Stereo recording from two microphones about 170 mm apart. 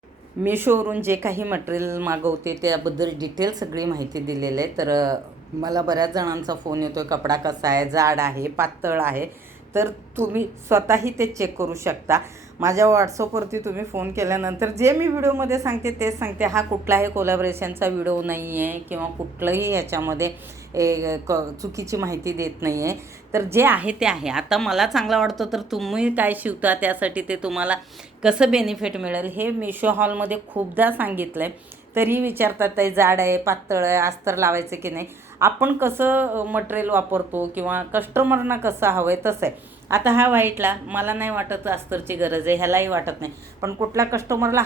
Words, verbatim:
मीशोवरून जे काही मटेरियल मागवते त्याबद्दल डिटेल सगळी माहिती दिलेली आहे. तर मला बऱ्याच जणांचा फोन येतो आहे, कपडा कसा आहे, जाड आहे, पातळ आहे, तर तुम्ही स्वतःही ते चेक करू शकता. माझ्या व्हॉट्सअपवरती तुम्ही फोन केल्यानंतर जे मी व्हिडिओमध्ये सांगते तेच सांगते. हा कुठलाही कोलॅबरेशनचा व्हिडिओ नाही आहे किंवा कुठलंही ह्याच्यामध्ये ए क चुकीची माहिती देत नाही आहे. तर जे आहे ते आहे. आता मला चांगलं वाटतं तर तुम्ही काय शिवता त्यासाठी ते तुम्हाला कसं बेनिफिट मिळेल हे मीशो हॉलमध्ये खूपदा सांगितलं आहे. तरी विचारतात ते जाड आहे, पातळ आहे, अस्तर लावायचं की नाही. आपण कसं मटेरियल वापरतो किंवा कस्टमरना कसं हवं आहे तसं आहे. आता हा व्हाईटला मला नाही वाटत अस्तरची गरज आहे, ह्यालाही वाटत नाही, पण कुठल्या कस्टमरला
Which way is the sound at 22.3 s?
20° right (ahead or behind).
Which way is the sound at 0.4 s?
15° right (ahead or behind).